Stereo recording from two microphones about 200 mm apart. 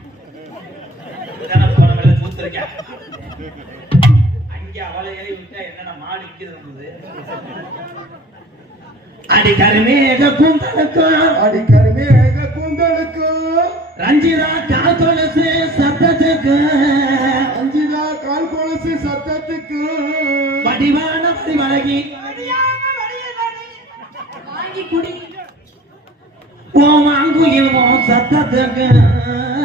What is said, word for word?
அங்க அவளை ஏறி விட்டா என்னன்னா மாடு நிக்கிறது அடிக்கருமேக கூந்தலுக்கும் அடிக்கருமேக கூந்தலுக்கும் ரஞ்சிதா கால் கொலுசு சத்தத்துக்கு ரஞ்சிதா கால் கொலுசு சத்தத்துக்கு வடிவான வடிவழகி வாங்கி குடி ஓ வாங்குயில் சத்தத்துக்கு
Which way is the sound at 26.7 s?
50° right (ahead or behind).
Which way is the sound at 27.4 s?
50° right (ahead or behind).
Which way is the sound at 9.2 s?
50° right (ahead or behind).